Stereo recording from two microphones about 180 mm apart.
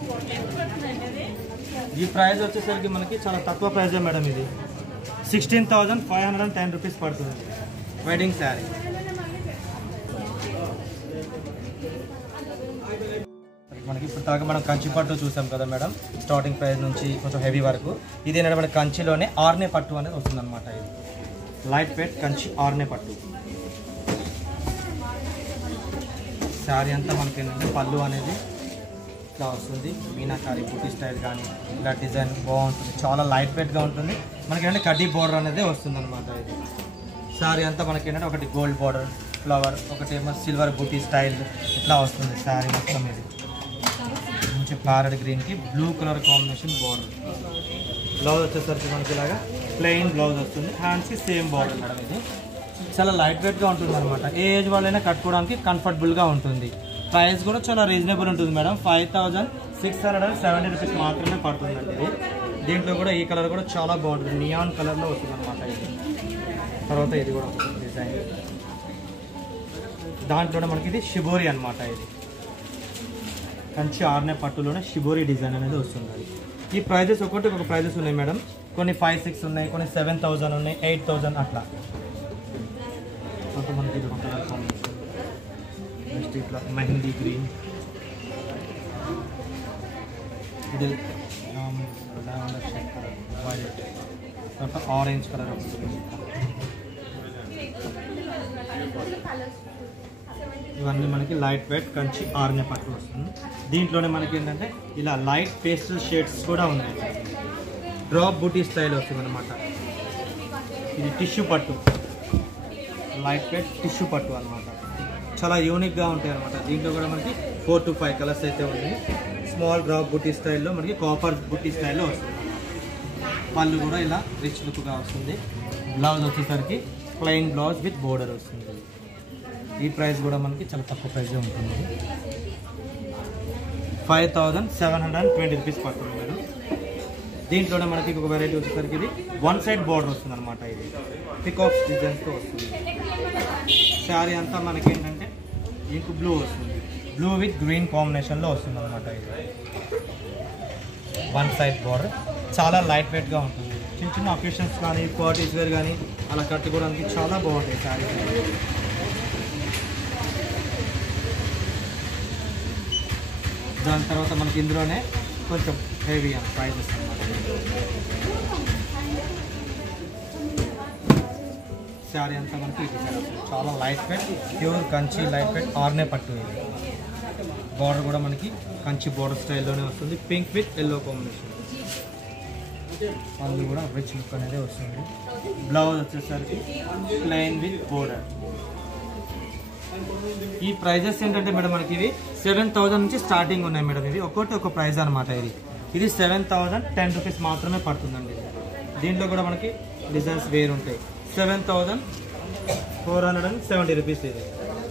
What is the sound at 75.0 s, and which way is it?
Speech, 15° left (ahead or behind).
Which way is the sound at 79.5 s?
20° left (ahead or behind).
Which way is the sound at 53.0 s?
35° right (ahead or behind).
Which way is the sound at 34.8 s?
20° right (ahead or behind).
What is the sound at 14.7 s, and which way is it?
A man's voice, 5° right (ahead or behind).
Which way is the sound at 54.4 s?
15° right (ahead or behind).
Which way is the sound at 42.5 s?
10° right (ahead or behind).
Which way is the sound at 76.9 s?
5° left (ahead or behind).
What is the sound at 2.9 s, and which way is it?
Speech, 25° right (ahead or behind).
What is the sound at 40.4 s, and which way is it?
Speech, centre (ahead or behind).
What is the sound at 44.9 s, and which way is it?
A man's voice, 10° right (ahead or behind).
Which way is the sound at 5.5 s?
50° right (ahead or behind).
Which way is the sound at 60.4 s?
10° right (ahead or behind).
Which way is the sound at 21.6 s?
10° left (ahead or behind).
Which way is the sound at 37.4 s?
10° right (ahead or behind).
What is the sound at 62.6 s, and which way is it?
Speech, centre (ahead or behind).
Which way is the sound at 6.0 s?
35° right (ahead or behind).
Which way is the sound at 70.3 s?
10° right (ahead or behind).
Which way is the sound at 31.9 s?
15° right (ahead or behind).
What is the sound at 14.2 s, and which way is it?
Speech, 10° left (ahead or behind).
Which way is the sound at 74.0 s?
10° right (ahead or behind).